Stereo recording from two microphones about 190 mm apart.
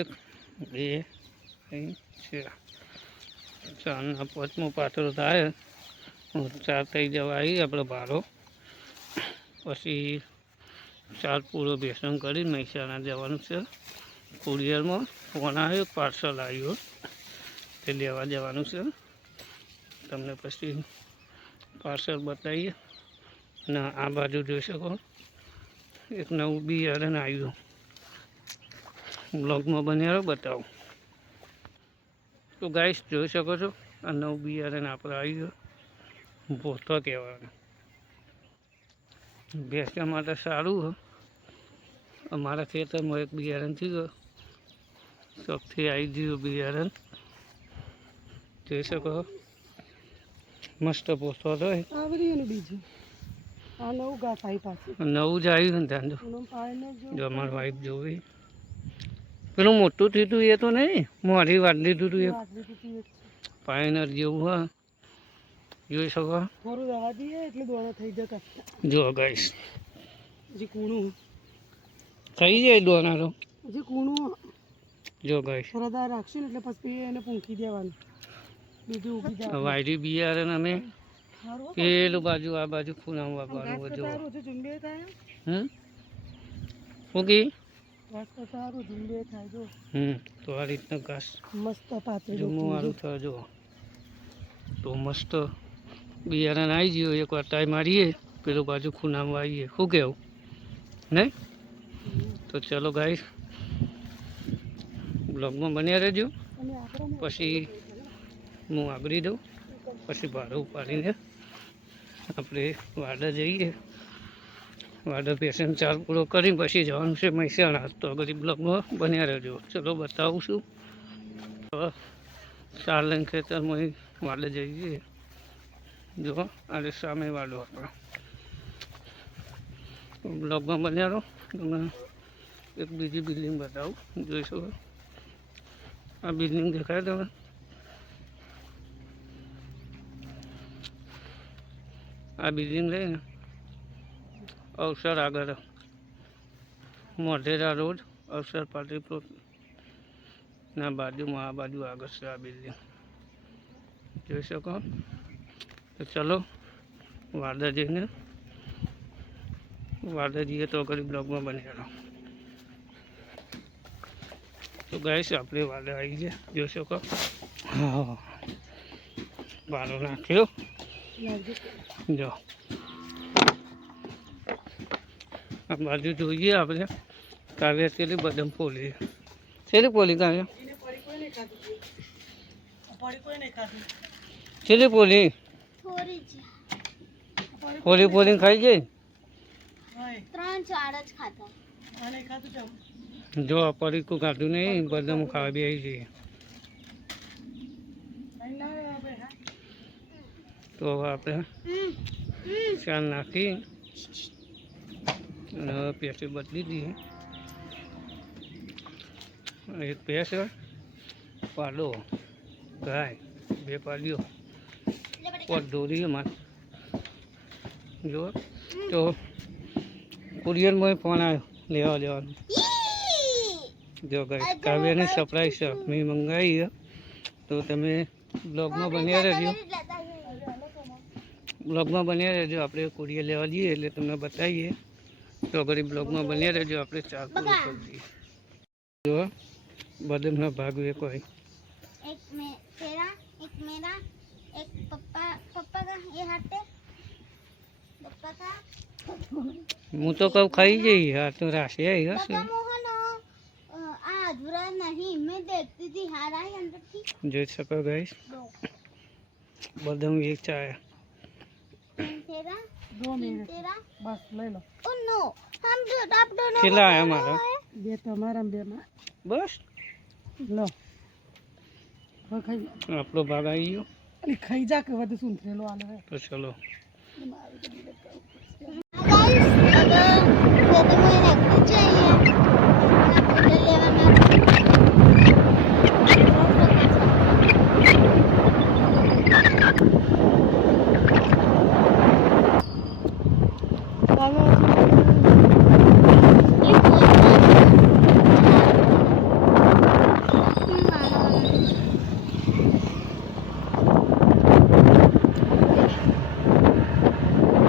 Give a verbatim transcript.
બે ત્રણ ચાર ચારના પાંચમું પાત્રો થાય ચાર થઈ જવા આવી આપણે ભાડો પછી ચાર પૂરો બેસન કરી મહેસાણા જવાનું છે કુરિયરમાં ફોન આવ્યો પાર્સલ આવ્યો તે લેવા જવાનું છે તમને પછી પાર્સલ બતાવીએ અને આ બાજુ જોઈ શકો એક નવું બિયારણ આવ્યું બ્લોગમાં બન્યા બતાવું તો ગાઈસ જોઈ શકો છો આ નવું બિયારણ આપણે આવ્યું ભોથો કહેવાનું ભેંસા માટે સારું અમારા ખેતરમાં એક બિયારણ થયું ચોકથી આવી ગયું બિયારણ જોઈ શકો મસ્ત ભોથો હતો બીજું નવું જ આવ્યું ને ત્યાં જો અમારી વાઈફ જોવી પેલું મોટું થયું હતું એ તો નહીં મોડી વાત લીધું હતું એ પાયનર જેવું હા જોઈ શકો જો ગાઈસ થઈ જાય દોના તો જો ગાઈસ રાખશે ને એટલે પછી એને પૂંખી દેવાનું બીજું વાયરી બિયારણ અમે પેલું બાજુ આ બાજુ ખૂણા વાપરવાનું જો હમ ઓકે હમ તો આ રીતના ઘાસ મસ્ત જમવાનું થાય જો તો મસ્ત બિયારણ આવી ગયું એકવાર ટાઈ મારીએ પેલું બાજુ ખૂણામાં આવીએ શું કહેવું નહીં તો ચલો ગાઈસ બ્લોગમાં બન્યા રહેજો પછી હું આગળી દઉં પછી ભાડું ઉપાડીને આપણે વાડા જઈએ વાડા પેશન્ટ ચાર પૂરો કરી પછી જવાનું છે મહેસાણા તો આગળ બ્લોગમાં બન્યા રહેજો ચલો બતાવું છું ચાર લાઈન ખેતરમાં વાડે જઈએ જો આજે સામે વાડો આપણો બ્લોગમાં બન્યા રહો તમે એક બીજી બિલ્ડિંગ બતાવું જોઈ શકો આ બિલ્ડિંગ દેખાય તમે આ બિલ્ડિંગ લઈને અવસર આગળ મોઢેરા રોડ અવસર પાટી પ્લોટ ના બાજુમાં આ બાજુ આગળ છે આ બિલ્ડિંગ જોઈ શકો તો ચલો વાડા જઈને વાડા જઈએ તો આગળ બ્લોગમાં બની રહો તો ગાઈસ આપણે વાલો આવી ગયા, જોઈ શકો. હા, વાલો નાખ્યો જો. આ બાજુ જોઈએ આપણે. કાલે તેલી બદામ ફોલી છેલ્લી પોલી કાલે છેલ્લી પોલી પોલી પોલી ખાઈ ગઈ. જો પરીકું ખાધું નહીં, બદામ ખાવા બી આવી જઈએ. તો આપણે ચાલ નાખી અને પેટી બદલી દીધી. એક ભેંસ પાડો ગાય બે પાડ્યો પોટ દોરી અમારે જો. તો કુરિયરમાં ફોન આવ્યો લેવા દેવાનું. જો ગાય કાવ્યાની સરપ્રાઈઝ છે, મેં મંગાવી છે. તો તમે બ્લોગમાં બન્યા રહેજો, બ્લોગમાં બન્યા રહેજો. આપણે કુરિયર લેવા જઈએ એટલે તમને બતાવીએ. તો ઘડી બ્લોગમાં બન્યા રહેજો, આપણે ચાર પૂરું કરી દઈએ. જો બદામના ભાગ એક હોય, એક तेरा एक मेरा एक पप्पा पप्पा का ये हाथ पे पप्पा का હું તો કહું ખાઈ જઈ. હા તો રાશિ આવી હશે. મોહન આ અધૂરા નહીં, મેં દેખતી थी हार आई अंदर की. જોઈ શકો ગાઈસ, બદામ એક ચાય. तेरा दो मेरा तेरा बस ले लो. ओ नो हम जो आप दोनों खिला है हमारा ये તમારા બે માં બસ લો. આપણો ભાગ આવી ગયો. ખાઈ જા કે વધુ સુંથરેલો આલે તો ચલો.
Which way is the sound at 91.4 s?
15° right (ahead or behind).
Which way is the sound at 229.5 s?
Centre (ahead or behind).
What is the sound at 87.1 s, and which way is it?
Speech, 5° left (ahead or behind).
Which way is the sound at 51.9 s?
50° right (ahead or behind).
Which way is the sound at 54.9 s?
5° left (ahead or behind).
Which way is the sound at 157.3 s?
Centre (ahead or behind).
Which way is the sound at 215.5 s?
10° left (ahead or behind).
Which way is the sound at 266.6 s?
10° left (ahead or behind).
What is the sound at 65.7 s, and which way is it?
Speech, 10° left (ahead or behind).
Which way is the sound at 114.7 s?
5° left (ahead or behind).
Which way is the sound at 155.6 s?
5° left (ahead or behind).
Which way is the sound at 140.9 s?
Centre (ahead or behind).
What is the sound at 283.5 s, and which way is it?
Boat, 30° left (ahead or behind).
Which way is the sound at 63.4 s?
Centre (ahead or behind).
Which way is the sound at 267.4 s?
30° left (ahead or behind).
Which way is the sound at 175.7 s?
10° left (ahead or behind).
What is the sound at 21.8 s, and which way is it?
Speech, 5° left (ahead or behind).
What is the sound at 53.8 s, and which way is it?
Speech, 20° right (ahead or behind).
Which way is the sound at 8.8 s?
Centre (ahead or behind).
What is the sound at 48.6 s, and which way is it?
Speech, centre (ahead or behind).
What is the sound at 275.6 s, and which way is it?
Speech, 5° left (ahead or behind).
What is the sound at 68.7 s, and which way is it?
Speech, 50° left (ahead or behind).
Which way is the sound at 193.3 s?
5° left (ahead or behind).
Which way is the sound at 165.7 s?
10° left (ahead or behind).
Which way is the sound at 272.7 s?
10° left (ahead or behind).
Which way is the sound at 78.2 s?
10° right (ahead or behind).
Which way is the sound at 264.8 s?
40° left (ahead or behind).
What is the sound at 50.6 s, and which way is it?
Speech, centre (ahead or behind).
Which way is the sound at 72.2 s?
30° left (ahead or behind).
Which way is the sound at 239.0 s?
Centre (ahead or behind).